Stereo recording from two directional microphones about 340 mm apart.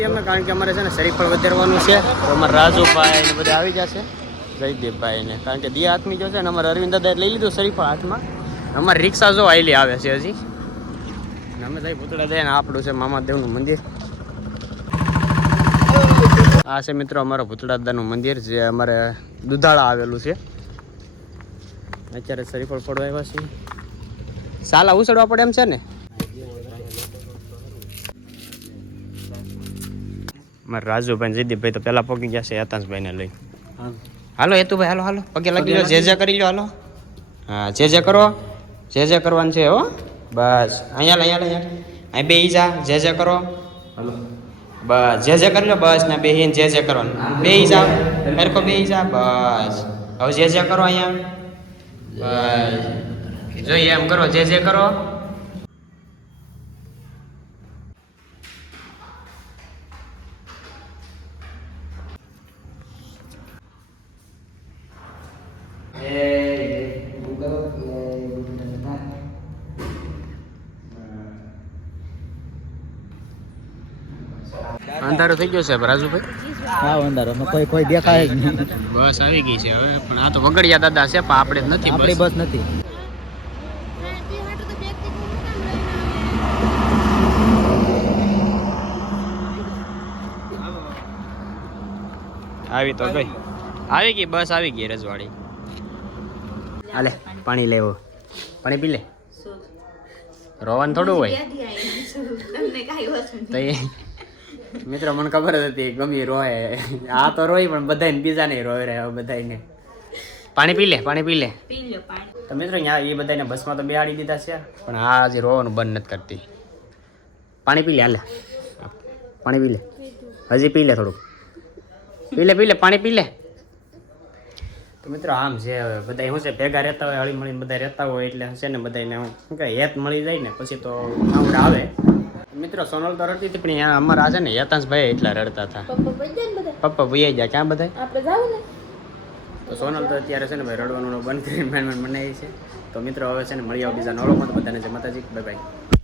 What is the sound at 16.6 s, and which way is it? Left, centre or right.
Speech, centre.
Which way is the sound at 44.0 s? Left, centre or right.
Centre.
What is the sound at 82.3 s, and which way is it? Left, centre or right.
Speech, left.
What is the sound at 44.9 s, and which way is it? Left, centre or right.
A man's voice, centre.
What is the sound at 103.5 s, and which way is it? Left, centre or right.
Speech, centre.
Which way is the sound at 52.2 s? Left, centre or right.
Centre.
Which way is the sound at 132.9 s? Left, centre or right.
Centre.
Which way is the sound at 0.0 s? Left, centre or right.
Centre.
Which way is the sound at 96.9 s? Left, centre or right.
Centre.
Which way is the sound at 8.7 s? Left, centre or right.
Centre.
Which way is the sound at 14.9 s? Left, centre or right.
Centre.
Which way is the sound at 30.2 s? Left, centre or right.
Centre.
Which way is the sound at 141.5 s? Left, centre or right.
Centre.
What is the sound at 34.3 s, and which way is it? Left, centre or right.
Speech, centre.